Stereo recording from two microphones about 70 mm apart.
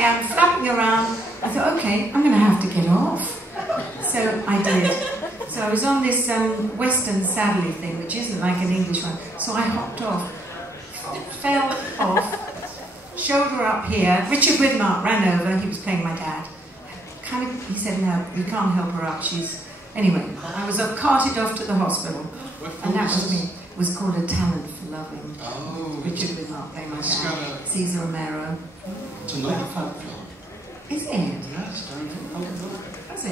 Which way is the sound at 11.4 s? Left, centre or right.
Centre.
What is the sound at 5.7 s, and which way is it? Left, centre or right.
Speech, right.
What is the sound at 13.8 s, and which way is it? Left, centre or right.
Speech, right.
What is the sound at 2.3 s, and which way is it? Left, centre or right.
Speech, right.